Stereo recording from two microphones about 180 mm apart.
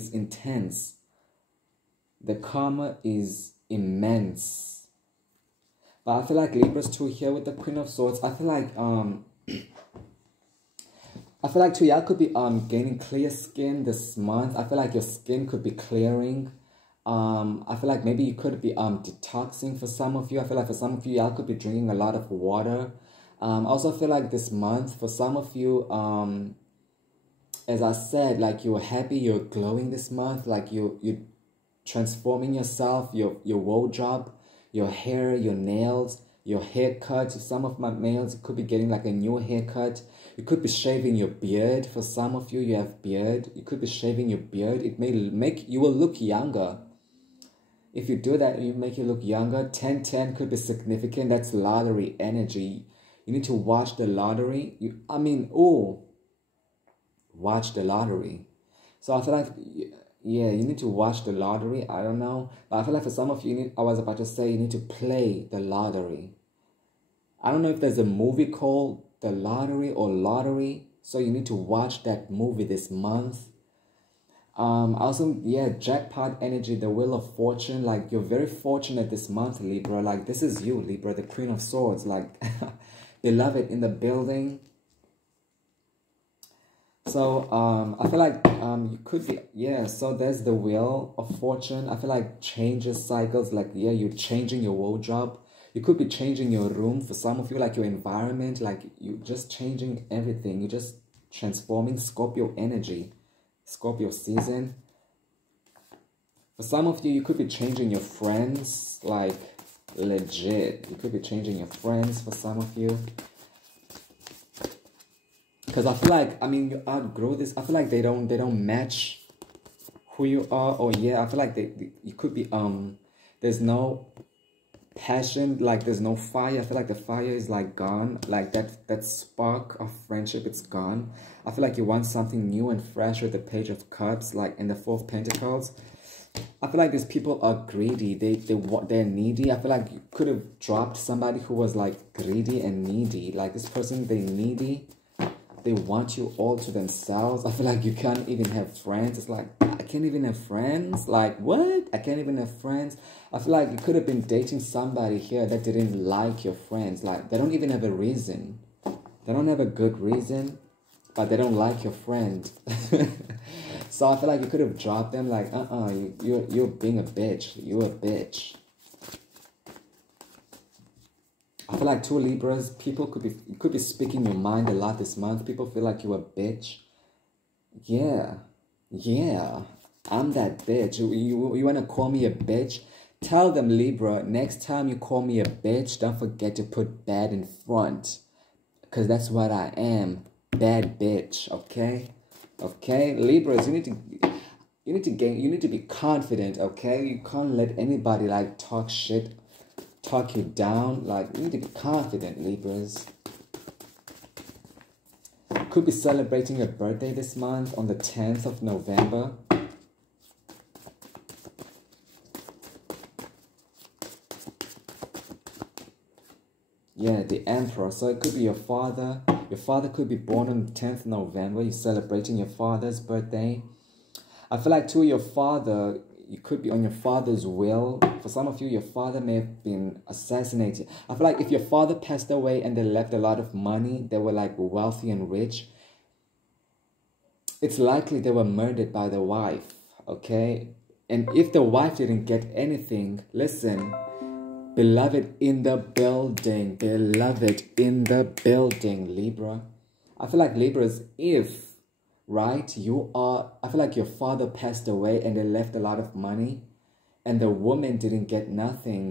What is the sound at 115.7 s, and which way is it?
Speech, 35° right (ahead or behind).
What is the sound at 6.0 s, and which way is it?
Speech, 30° right (ahead or behind).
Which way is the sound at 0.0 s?
35° right (ahead or behind).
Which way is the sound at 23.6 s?
30° right (ahead or behind).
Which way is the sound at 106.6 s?
35° right (ahead or behind).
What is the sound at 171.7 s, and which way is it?
Speech, 30° right (ahead or behind).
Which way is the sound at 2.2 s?
30° right (ahead or behind).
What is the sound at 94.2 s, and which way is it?
Speech, 30° right (ahead or behind).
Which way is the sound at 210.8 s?
30° right (ahead or behind).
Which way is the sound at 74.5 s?
30° right (ahead or behind).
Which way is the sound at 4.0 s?
30° right (ahead or behind).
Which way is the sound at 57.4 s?
35° right (ahead or behind).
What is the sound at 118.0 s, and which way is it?
Speech, 35° right (ahead or behind).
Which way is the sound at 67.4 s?
35° right (ahead or behind).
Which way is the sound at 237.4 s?
30° right (ahead or behind).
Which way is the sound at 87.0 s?
30° right (ahead or behind).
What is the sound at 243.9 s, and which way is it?
Music, 55° left (ahead or behind).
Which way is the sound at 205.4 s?
25° right (ahead or behind).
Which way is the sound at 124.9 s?
35° right (ahead or behind).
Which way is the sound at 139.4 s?
35° right (ahead or behind).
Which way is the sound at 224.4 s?
25° right (ahead or behind).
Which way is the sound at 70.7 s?
30° right (ahead or behind).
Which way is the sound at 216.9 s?
30° right (ahead or behind).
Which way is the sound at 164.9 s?
30° right (ahead or behind).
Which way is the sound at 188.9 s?
25° right (ahead or behind).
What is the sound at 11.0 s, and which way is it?
Speech, 30° right (ahead or behind).